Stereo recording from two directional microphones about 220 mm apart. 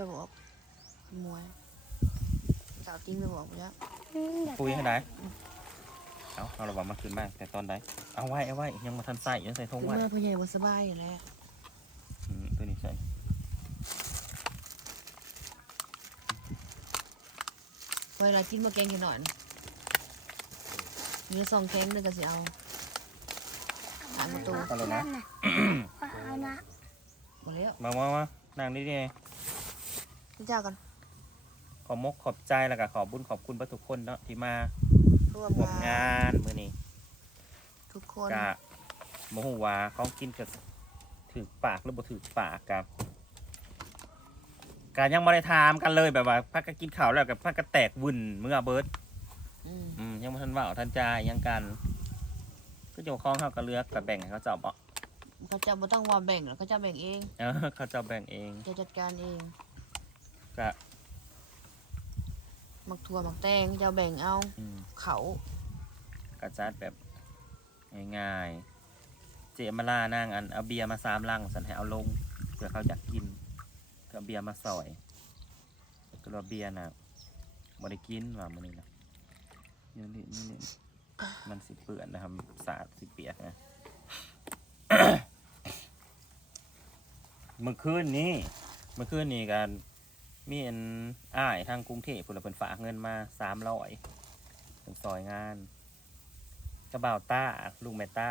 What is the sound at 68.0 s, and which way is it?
Speech, 5° right (ahead or behind).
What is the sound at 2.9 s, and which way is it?
Speech, 20° right (ahead or behind).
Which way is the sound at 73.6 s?
Centre (ahead or behind).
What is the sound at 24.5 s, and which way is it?
Speech, centre (ahead or behind).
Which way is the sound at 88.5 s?
20° right (ahead or behind).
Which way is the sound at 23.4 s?
15° right (ahead or behind).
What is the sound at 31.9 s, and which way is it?
Speech, 5° right (ahead or behind).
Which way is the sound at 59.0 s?
25° right (ahead or behind).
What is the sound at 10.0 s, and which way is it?
Speech, 50° right (ahead or behind).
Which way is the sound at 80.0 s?
5° right (ahead or behind).